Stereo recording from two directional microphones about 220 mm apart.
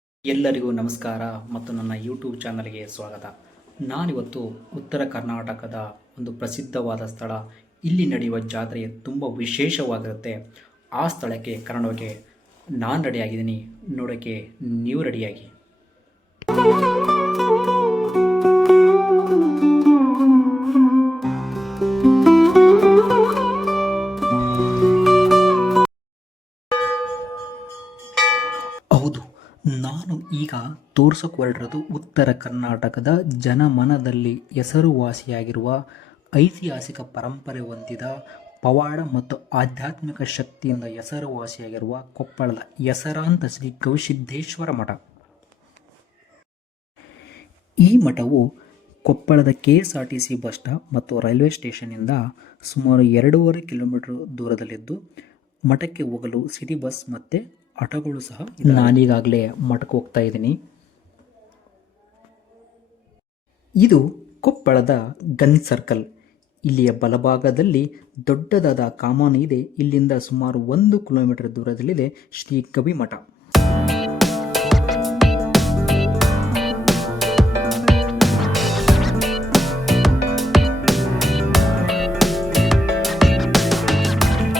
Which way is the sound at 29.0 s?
Centre (ahead or behind).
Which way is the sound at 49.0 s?
50° left (ahead or behind).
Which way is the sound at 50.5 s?
45° left (ahead or behind).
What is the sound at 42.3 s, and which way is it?
Speech, 50° left (ahead or behind).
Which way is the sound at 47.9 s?
5° left (ahead or behind).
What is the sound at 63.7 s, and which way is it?
Speech, 45° left (ahead or behind).